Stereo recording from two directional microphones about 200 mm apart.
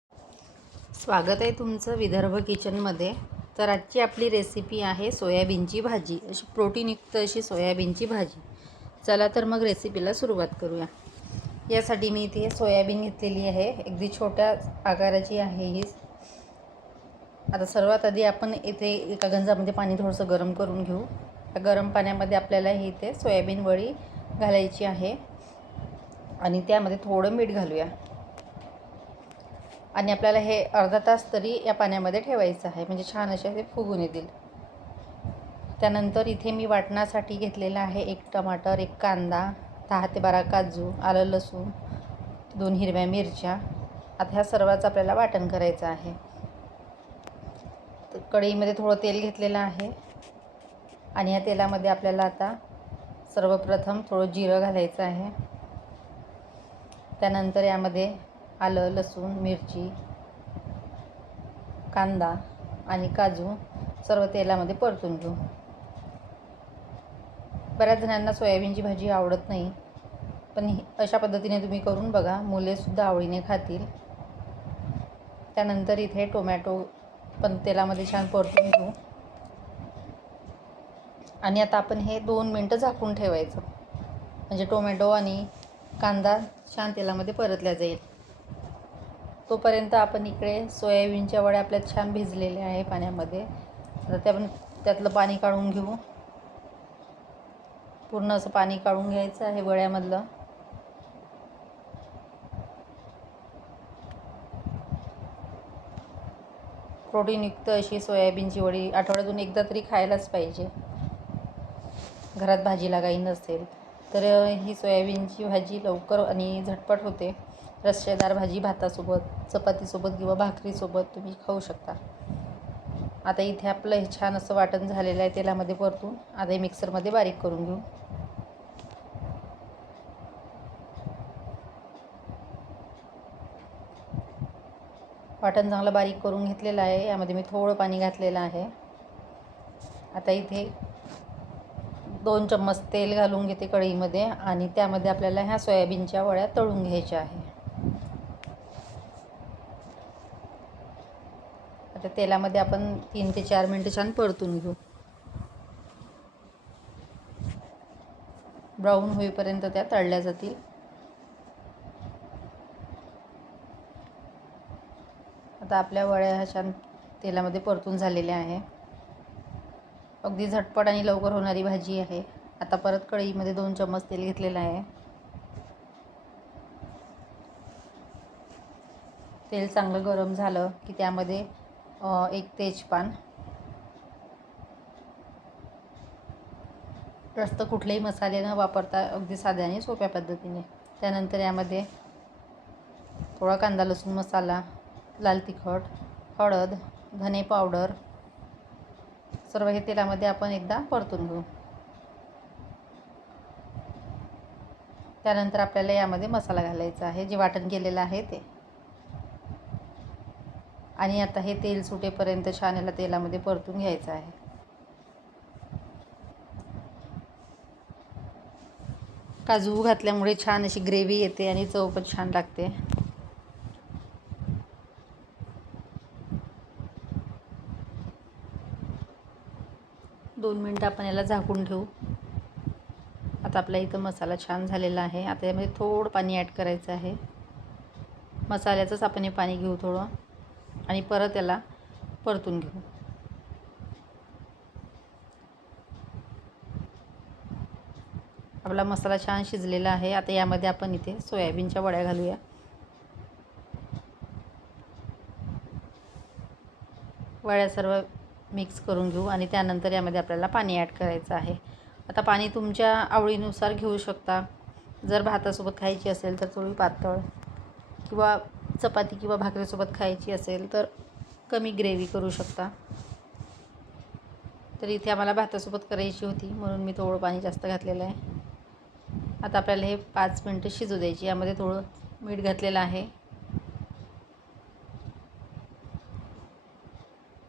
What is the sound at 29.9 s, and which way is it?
A woman's voice, 5° right (ahead or behind).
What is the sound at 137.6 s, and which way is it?
Speech, 5° left (ahead or behind).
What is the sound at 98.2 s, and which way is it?
A woman's voice, 5° left (ahead or behind).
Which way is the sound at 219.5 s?
Centre (ahead or behind).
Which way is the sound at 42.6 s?
Centre (ahead or behind).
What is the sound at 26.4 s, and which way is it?
Speech, 10° right (ahead or behind).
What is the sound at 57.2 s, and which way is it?
A woman's voice, 5° right (ahead or behind).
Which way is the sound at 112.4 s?
5° left (ahead or behind).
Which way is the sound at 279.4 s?
Centre (ahead or behind).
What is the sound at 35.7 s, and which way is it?
A woman's voice, centre (ahead or behind).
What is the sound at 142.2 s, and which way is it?
Speech, centre (ahead or behind).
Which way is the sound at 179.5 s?
5° right (ahead or behind).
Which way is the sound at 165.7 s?
Centre (ahead or behind).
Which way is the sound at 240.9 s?
Centre (ahead or behind).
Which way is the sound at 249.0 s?
Centre (ahead or behind).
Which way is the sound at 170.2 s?
Centre (ahead or behind).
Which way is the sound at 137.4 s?
15° right (ahead or behind).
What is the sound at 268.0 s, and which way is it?
A woman's voice, 5° right (ahead or behind).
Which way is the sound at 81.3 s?
Centre (ahead or behind).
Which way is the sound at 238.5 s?
Centre (ahead or behind).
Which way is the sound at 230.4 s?
10° right (ahead or behind).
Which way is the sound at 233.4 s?
Centre (ahead or behind).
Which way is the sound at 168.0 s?
5° right (ahead or behind).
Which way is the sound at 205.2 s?
Centre (ahead or behind).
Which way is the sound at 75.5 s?
Centre (ahead or behind).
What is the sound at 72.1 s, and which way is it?
A woman's voice, 5° right (ahead or behind).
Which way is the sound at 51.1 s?
10° right (ahead or behind).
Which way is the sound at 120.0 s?
Centre (ahead or behind).